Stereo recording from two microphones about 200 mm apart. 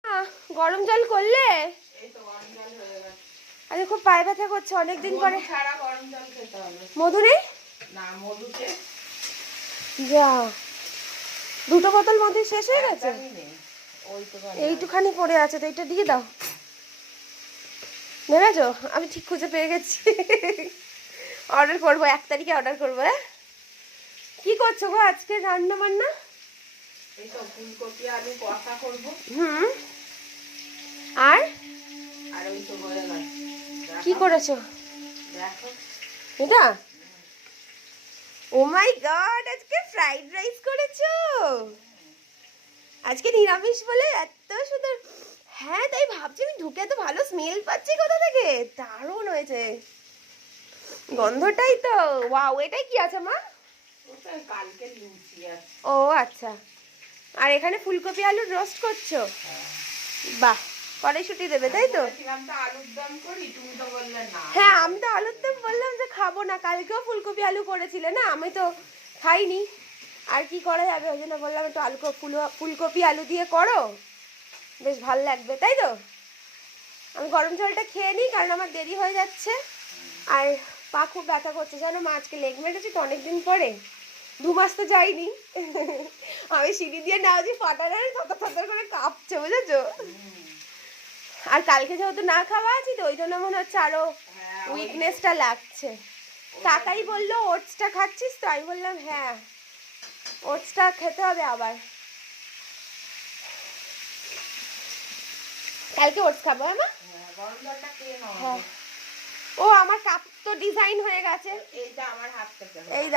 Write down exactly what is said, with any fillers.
গরম জল করলে? আরে খুব পায়ে ব্যথা করছে, অনেকদিন পরে। মধু নেই? যা, দুটো বোতল মধু শেষ হয়ে গেছে। এইটুখানি পড়ে আছে, তো এইটা দিয়ে দাও। নেবেছো? আমি ঠিক খুঁজে পেয়ে গেছি। অর্ডার করবো, এক তারিখে অর্ডার করবো। হ্যাঁ, কি করছো গো আজকে রান্না বান্না? ফুলকপি আলু কষা করবো। হুম, আর কি করেছো? এটা ও মাই গড, আজকে ফ্রাইড রাইস করেছো? আজকে নিরামিষ বলে এত সুন্দর। হ্যাঁ, তাই ভাবছি আমি ঢুকে এত ভালো স্মেল পাচ্ছি কোথা থেকে। দারুণ হয়েছে গন্ধটাই তো। ওয়াও, এটাই কি আছে মা? ও আচ্ছা, আর এখানে ফুলকপি আলুর রোস্ট করছো? বাহ, কড়াইশুঁটি দেবে তাই তো? হ্যাঁ, আমি তো আলুর দম বললাম যে খাবো না। কালকেও ফুলকপি আলু করেছিলে না, আমি তো খাইনি। আর কি করা যাবে, ওই জন্য বললাম একটু আলু ফুল ফুলকপি আলু দিয়ে করো, বেশ ভালো লাগবে তাই তো? আমি গরম জলটা খেয়ে নিই, কারণ আমার দেরি হয়ে যাচ্ছে। আর পা খুব ব্যথা করছে জানো মা, আজকে লেগ মেরেছি তো অনেকদিন পরে, দু মাস তো যাইনি। আমি সিঁড়ি দিয়ে নাও যে ফাটানো থর থর করে কাঁপছে, বুঝেছো? আর কালকে যেহেতু না খাওয়া আছি তো ওই জন্য মনে হচ্ছে আরো উইকনেসটা লাগছে। কাকাই বললো ওটসটা খাচ্ছিস তো, আমি বললাম হ্যাঁ ওটসটা খেতে হবে আবার। কালকে ওটস খাবো। হ্যাঁ মা, হ্যাঁ। ও আমার কাপ তো ডিজাইন হয়ে গেছে। এইটা আমার হাত থেকে। এই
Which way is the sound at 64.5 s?
5° left (ahead or behind).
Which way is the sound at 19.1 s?
Centre (ahead or behind).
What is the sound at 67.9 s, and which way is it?
A child's voice, 15° left (ahead or behind).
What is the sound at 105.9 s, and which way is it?
A child's voice, 20° left (ahead or behind).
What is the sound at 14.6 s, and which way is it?
A child's voice, 15° left (ahead or behind).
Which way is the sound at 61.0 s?
Centre (ahead or behind).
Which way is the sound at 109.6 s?
20° left (ahead or behind).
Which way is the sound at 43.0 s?
30° right (ahead or behind).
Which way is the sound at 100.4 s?
10° left (ahead or behind).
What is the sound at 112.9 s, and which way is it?
A child's voice, 20° left (ahead or behind).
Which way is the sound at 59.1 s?
5° right (ahead or behind).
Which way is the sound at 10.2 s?
25° left (ahead or behind).